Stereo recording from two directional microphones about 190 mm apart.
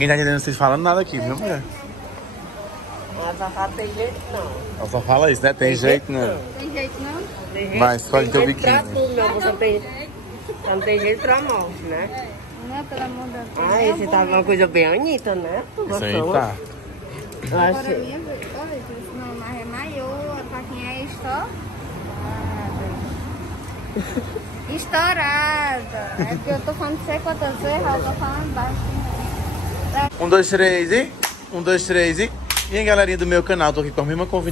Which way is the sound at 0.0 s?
10° right (ahead or behind).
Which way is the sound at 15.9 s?
10° right (ahead or behind).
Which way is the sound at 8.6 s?
60° right (ahead or behind).